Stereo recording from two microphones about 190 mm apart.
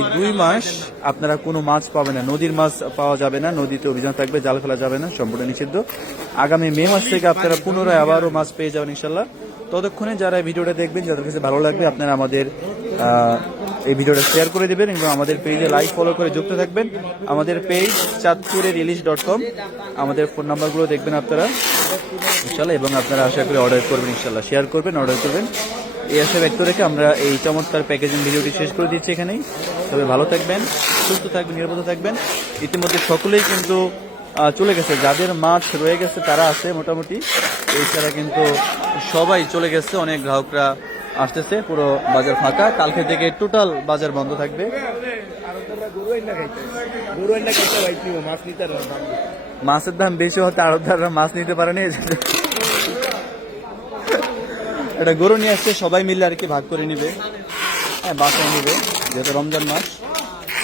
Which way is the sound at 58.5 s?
20° left (ahead or behind).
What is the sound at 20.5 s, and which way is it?
Speech, 5° left (ahead or behind).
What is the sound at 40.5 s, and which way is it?
A man's voice, centre (ahead or behind).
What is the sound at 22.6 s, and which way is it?
Speech, centre (ahead or behind).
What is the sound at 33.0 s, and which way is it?
Speech, centre (ahead or behind).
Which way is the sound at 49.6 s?
10° left (ahead or behind).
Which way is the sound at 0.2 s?
Centre (ahead or behind).